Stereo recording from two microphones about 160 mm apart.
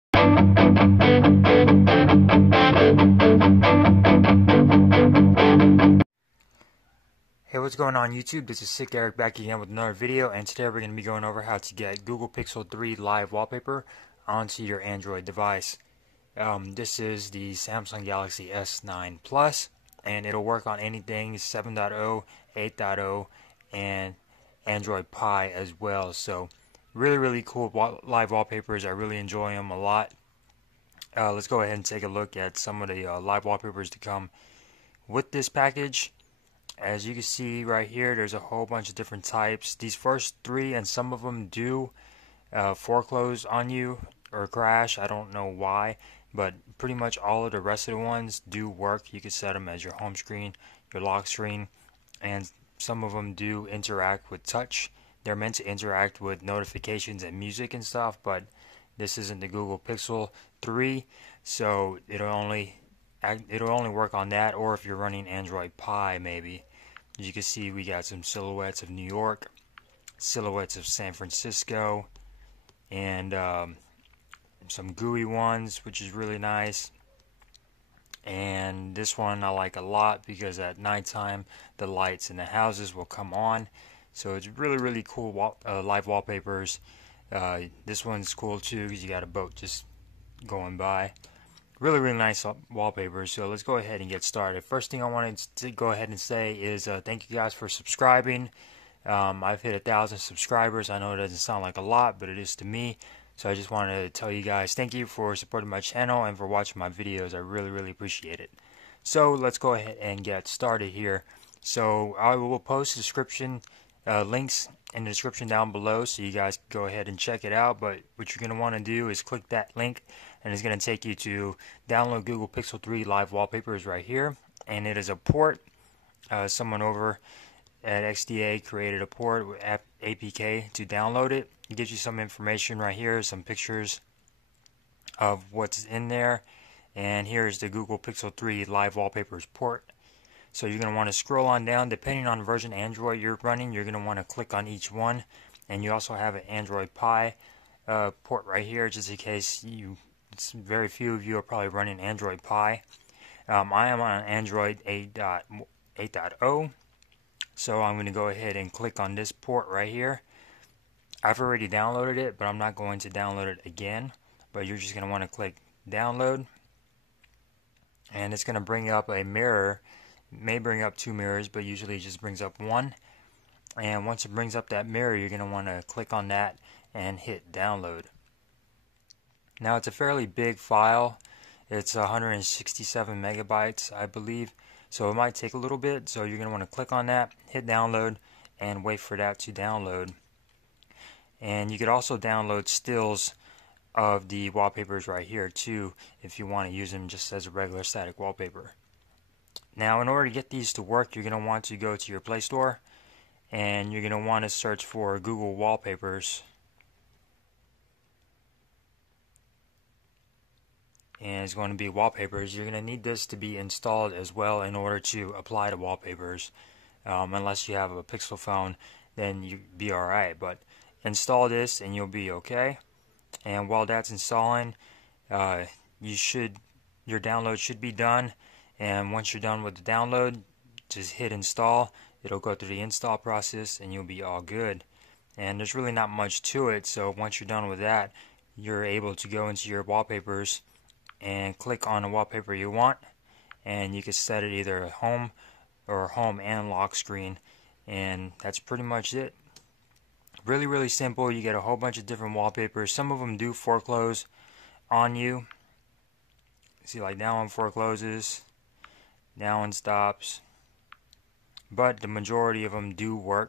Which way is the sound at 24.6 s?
30° left (ahead or behind).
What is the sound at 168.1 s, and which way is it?
Speech, 45° left (ahead or behind).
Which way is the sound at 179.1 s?
50° left (ahead or behind).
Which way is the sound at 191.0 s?
40° left (ahead or behind).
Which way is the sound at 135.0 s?
45° left (ahead or behind).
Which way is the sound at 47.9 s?
45° left (ahead or behind).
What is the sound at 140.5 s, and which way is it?
Speech, 50° left (ahead or behind).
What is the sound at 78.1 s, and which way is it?
Speech, 45° left (ahead or behind).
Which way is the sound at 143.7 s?
45° left (ahead or behind).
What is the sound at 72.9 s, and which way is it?
Speech, 45° left (ahead or behind).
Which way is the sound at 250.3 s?
50° left (ahead or behind).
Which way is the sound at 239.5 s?
45° left (ahead or behind).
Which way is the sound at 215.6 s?
40° left (ahead or behind).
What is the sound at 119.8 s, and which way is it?
Speech, 45° left (ahead or behind).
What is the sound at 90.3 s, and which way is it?
Speech, 50° left (ahead or behind).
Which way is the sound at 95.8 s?
40° left (ahead or behind).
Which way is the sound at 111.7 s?
50° left (ahead or behind).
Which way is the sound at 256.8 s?
45° left (ahead or behind).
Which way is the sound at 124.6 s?
50° left (ahead or behind).